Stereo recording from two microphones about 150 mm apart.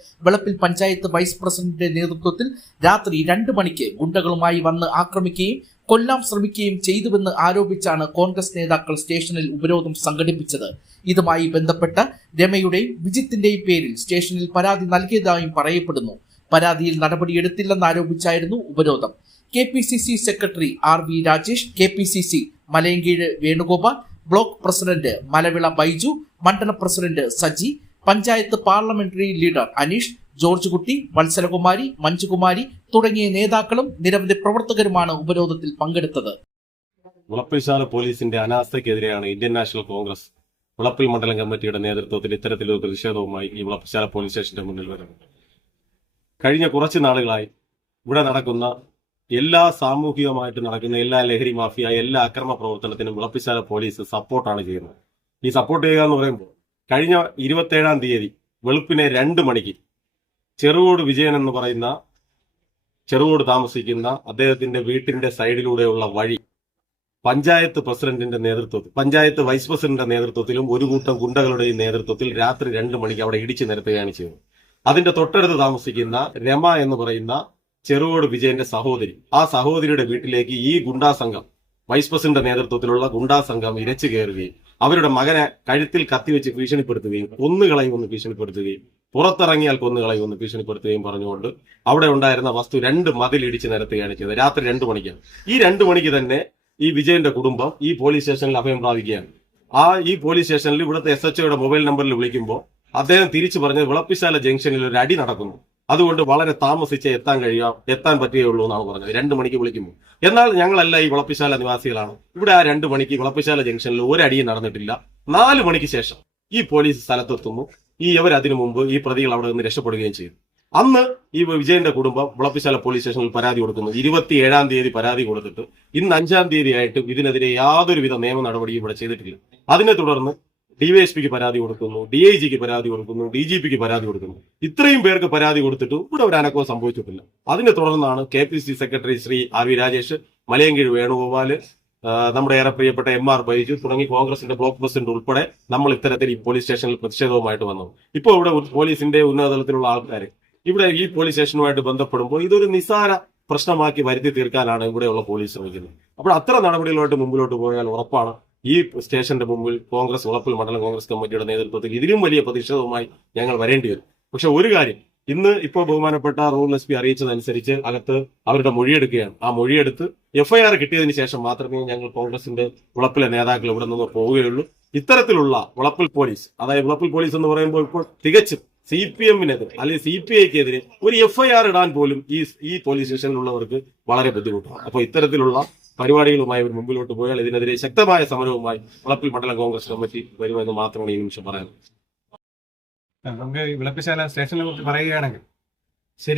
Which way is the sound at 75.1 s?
10° left (ahead or behind).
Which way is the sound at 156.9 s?
Centre (ahead or behind).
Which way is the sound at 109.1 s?
10° left (ahead or behind).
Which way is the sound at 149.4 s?
10° left (ahead or behind).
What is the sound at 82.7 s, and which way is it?
A man's voice, 5° left (ahead or behind).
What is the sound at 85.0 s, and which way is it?
Speech, 20° left (ahead or behind).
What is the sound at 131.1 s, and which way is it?
A man's voice, 10° left (ahead or behind).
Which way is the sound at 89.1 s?
15° left (ahead or behind).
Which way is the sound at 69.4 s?
5° left (ahead or behind).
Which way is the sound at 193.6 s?
15° left (ahead or behind).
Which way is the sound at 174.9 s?
10° left (ahead or behind).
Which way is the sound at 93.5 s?
15° left (ahead or behind).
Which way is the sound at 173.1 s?
5° left (ahead or behind).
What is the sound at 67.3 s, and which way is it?
Speech, 15° left (ahead or behind).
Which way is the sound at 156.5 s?
15° left (ahead or behind).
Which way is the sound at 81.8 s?
20° left (ahead or behind).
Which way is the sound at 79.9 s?
10° left (ahead or behind).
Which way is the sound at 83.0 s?
15° left (ahead or behind).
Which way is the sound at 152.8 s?
15° left (ahead or behind).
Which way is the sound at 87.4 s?
5° left (ahead or behind).